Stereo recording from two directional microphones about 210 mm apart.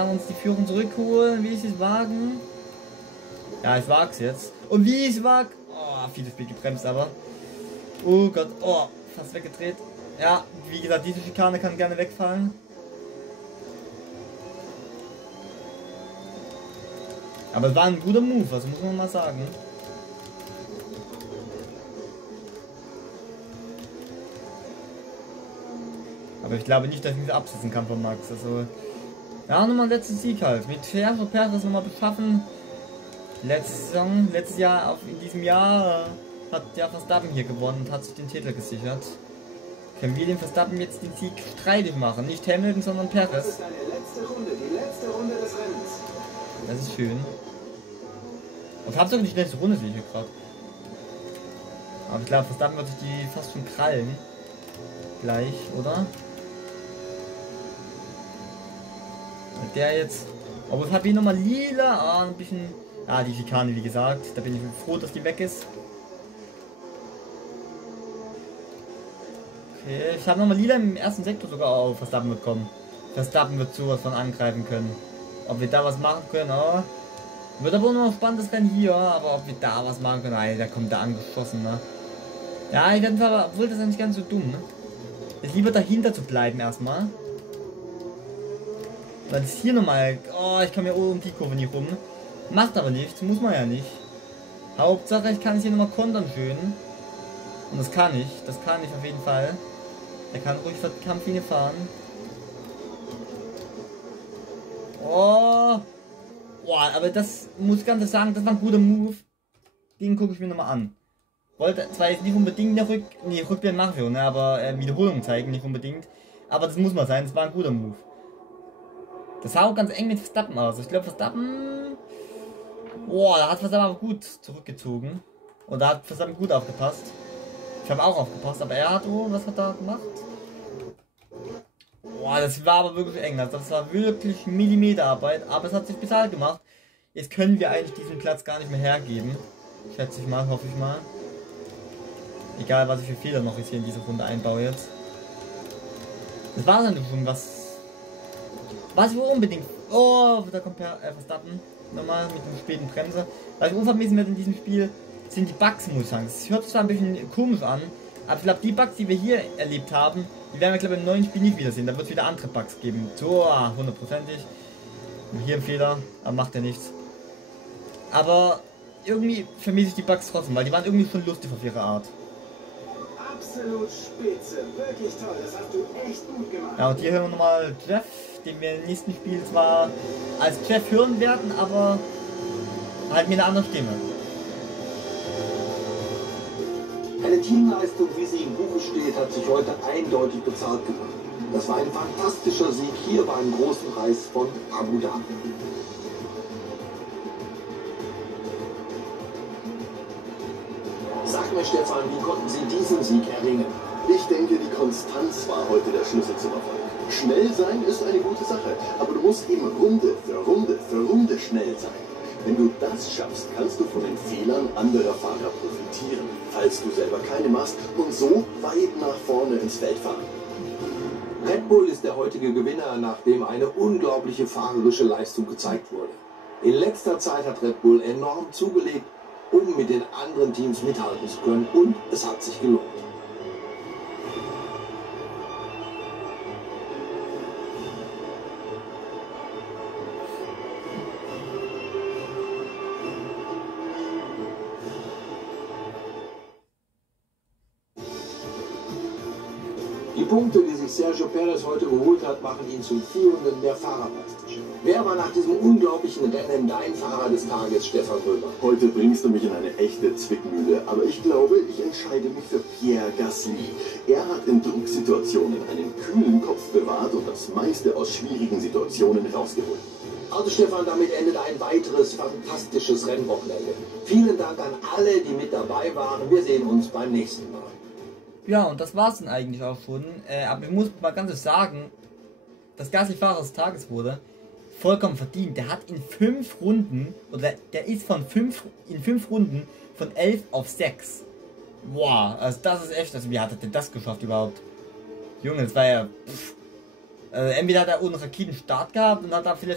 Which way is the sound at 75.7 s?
45° right (ahead or behind).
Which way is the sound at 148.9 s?
50° right (ahead or behind).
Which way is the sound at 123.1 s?
45° right (ahead or behind).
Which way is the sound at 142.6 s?
45° right (ahead or behind).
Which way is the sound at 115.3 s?
40° right (ahead or behind).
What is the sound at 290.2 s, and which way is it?
Speech, 40° right (ahead or behind).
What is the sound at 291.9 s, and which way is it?
Speech, 40° right (ahead or behind).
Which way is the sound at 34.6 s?
50° right (ahead or behind).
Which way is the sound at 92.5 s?
50° right (ahead or behind).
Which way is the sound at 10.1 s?
50° right (ahead or behind).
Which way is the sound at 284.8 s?
40° right (ahead or behind).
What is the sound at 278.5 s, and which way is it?
Speech, 45° right (ahead or behind).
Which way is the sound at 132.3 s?
40° right (ahead or behind).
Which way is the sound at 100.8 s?
50° right (ahead or behind).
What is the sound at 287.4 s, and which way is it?
Speech, 45° right (ahead or behind).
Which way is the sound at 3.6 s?
50° right (ahead or behind).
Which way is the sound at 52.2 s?
45° right (ahead or behind).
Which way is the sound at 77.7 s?
50° right (ahead or behind).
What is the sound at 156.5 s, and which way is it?
Speech, 50° right (ahead or behind).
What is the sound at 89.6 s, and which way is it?
A man's voice, 50° right (ahead or behind).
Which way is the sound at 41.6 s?
45° right (ahead or behind).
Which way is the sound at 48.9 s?
50° right (ahead or behind).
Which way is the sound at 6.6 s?
50° right (ahead or behind).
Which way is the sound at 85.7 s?
50° right (ahead or behind).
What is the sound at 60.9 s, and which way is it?
Speech, 45° right (ahead or behind).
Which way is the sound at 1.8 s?
50° right (ahead or behind).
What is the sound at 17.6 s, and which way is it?
A man's voice, 50° right (ahead or behind).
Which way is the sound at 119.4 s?
40° right (ahead or behind).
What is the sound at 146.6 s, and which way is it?
Speech, 50° right (ahead or behind).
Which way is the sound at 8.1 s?
50° right (ahead or behind).